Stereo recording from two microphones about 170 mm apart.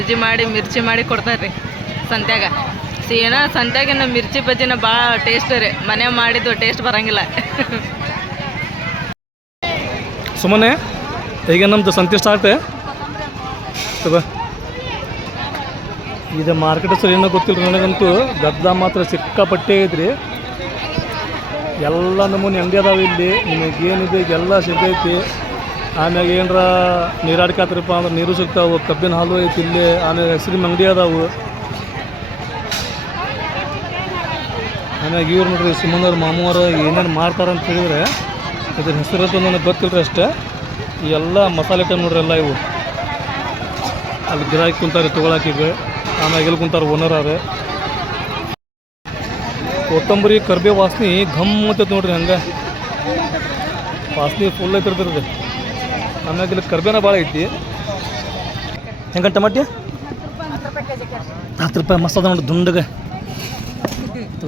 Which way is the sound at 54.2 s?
5° left (ahead or behind).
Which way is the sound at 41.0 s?
5° left (ahead or behind).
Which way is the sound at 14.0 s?
5° left (ahead or behind).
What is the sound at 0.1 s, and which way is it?
Speech, centre (ahead or behind).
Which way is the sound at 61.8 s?
20° left (ahead or behind).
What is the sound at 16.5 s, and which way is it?
Speech, 20° left (ahead or behind).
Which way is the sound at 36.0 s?
25° left (ahead or behind).